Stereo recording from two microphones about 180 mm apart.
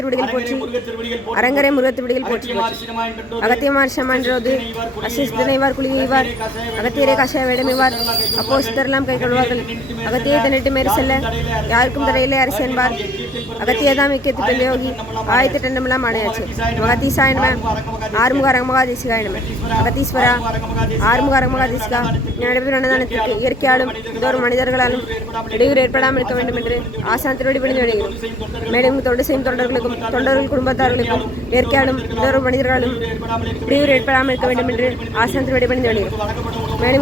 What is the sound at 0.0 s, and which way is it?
A man's voice, 15° left (ahead or behind).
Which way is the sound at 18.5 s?
15° left (ahead or behind).